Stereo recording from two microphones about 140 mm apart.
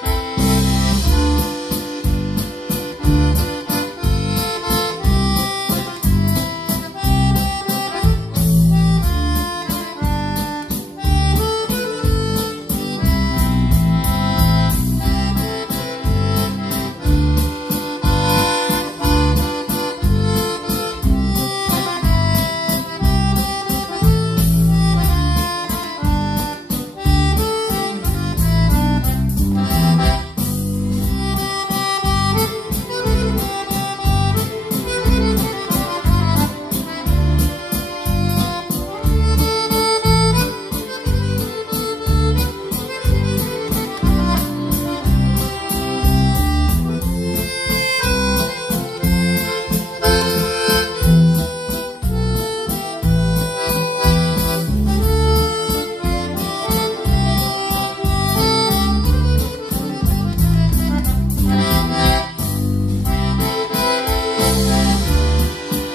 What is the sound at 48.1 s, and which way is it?
Music, 30° left (ahead or behind).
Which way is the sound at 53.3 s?
30° left (ahead or behind).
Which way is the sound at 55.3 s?
30° left (ahead or behind).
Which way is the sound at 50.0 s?
5° left (ahead or behind).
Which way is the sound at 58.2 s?
35° left (ahead or behind).